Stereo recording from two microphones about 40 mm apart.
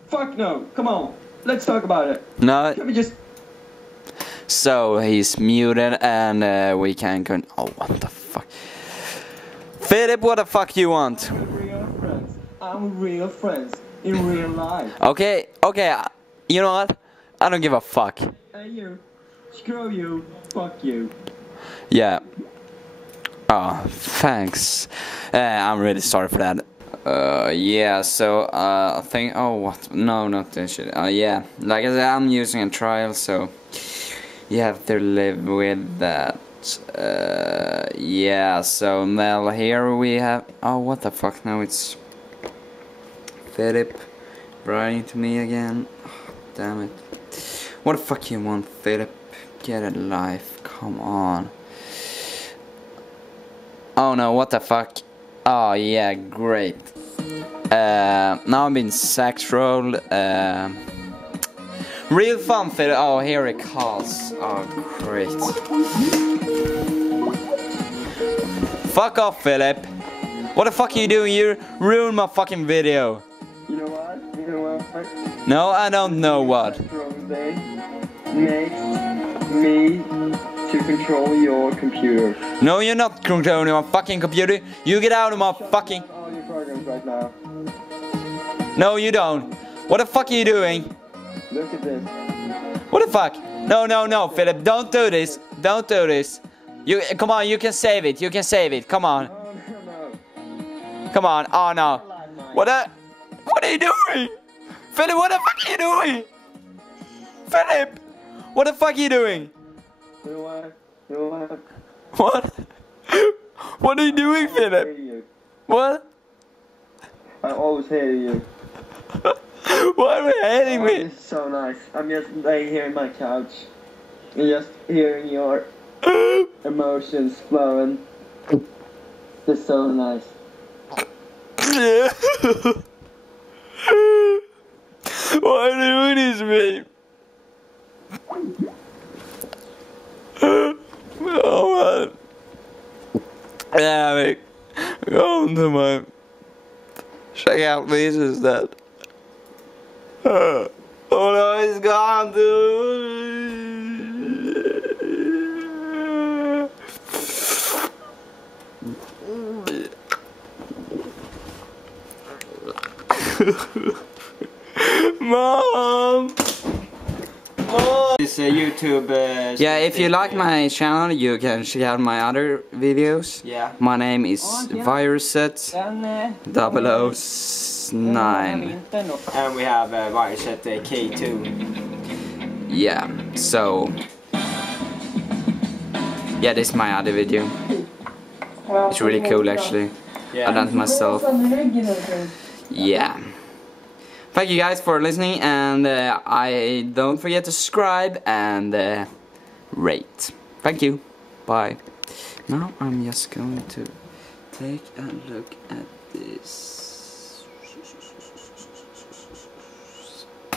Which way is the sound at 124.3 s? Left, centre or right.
Centre.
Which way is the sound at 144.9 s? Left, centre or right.
Centre.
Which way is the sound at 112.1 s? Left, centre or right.
Centre.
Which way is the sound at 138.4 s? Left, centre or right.
Centre.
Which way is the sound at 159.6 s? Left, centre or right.
Centre.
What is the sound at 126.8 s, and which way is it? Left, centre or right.
Speech, centre.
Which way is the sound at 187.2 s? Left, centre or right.
Centre.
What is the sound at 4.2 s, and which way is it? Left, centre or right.
Speech, centre.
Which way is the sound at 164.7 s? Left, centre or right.
Centre.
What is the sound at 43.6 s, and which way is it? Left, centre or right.
Speech, centre.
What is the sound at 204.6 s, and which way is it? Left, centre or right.
Speech, centre.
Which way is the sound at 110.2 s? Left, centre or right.
Centre.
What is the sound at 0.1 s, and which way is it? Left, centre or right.
Speech, centre.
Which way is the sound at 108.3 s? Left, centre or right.
Centre.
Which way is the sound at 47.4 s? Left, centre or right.
Centre.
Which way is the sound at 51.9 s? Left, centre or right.
Centre.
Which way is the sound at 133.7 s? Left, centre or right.
Centre.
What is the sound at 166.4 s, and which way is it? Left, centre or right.
Typewriter, centre.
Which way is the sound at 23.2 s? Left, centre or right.
Centre.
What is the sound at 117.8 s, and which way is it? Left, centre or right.
Speech, left.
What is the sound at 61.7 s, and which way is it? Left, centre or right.
Speech, centre.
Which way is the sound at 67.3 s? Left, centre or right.
Centre.